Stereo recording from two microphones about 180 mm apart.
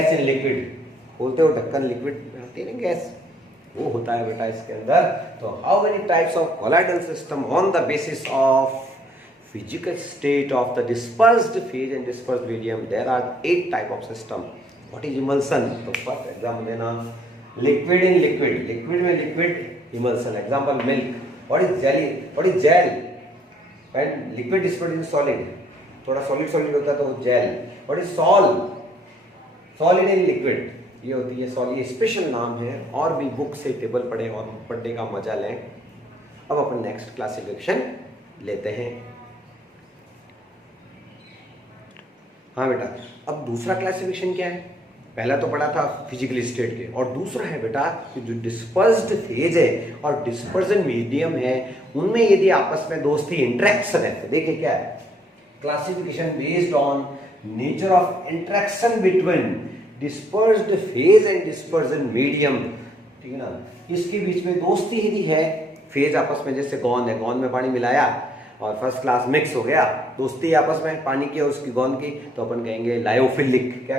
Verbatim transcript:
In liquid, बोलते हो ढक्कन लिक्विड कंटेनिंग गैस, वो होता है बेटा इसके अंदर। तो how many types of colloidal system on the basis of physical state of the dispersed phase and dispersed medium, there are eight type of system. What is emulsion? तो first example देना, liquid in liquid, liquid में liquid emulsion, example milk. What is jelly? What is gel? When liquid dispersed in solid, थोड़ा solid solid होता है तो gel. What is sol? Solid in liquid, ये होती है sol, ये स्पेशल नाम है, और भी बुक से टेबल पढ़े और पढ़ने का मजा लें। अब अपन नेक्स्ट क्लासिफिकेशन लेते हैं। हाँ बेटा, अब दूसरा क्लासिफिकेशन क्या है? पहला तो पढ़ा था फिजिकल स्टेट के, और दूसरा है बेटा कि जो डिस्पर्स्ड फेज है और डिस्पर्जन मीडियम है, उनमें यदि आपस में दोस्ती इंटरेक्शन है, देखिए क्या है, classification based on nature of interaction between dispersed phase and dispersion medium, ठीक है ना। इसके बीच में दोस्ती यदि है, फेज आपस में, जैसे गोंद है, गोंद में पानी मिलाया और फर्स्ट क्लास मिक्स हो गया, दोस्ती आपस में पानी की और उसकी गोंद की, तो अपन कहेंगे लायोफिलिक। क्या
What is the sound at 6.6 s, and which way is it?
A man's voice, 20° right (ahead or behind).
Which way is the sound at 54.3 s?
20° right (ahead or behind).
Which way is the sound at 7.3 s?
Centre (ahead or behind).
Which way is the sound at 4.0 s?
15° right (ahead or behind).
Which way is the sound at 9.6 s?
5° right (ahead or behind).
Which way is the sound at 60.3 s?
20° right (ahead or behind).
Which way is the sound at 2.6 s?
Centre (ahead or behind).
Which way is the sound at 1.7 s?
20° right (ahead or behind).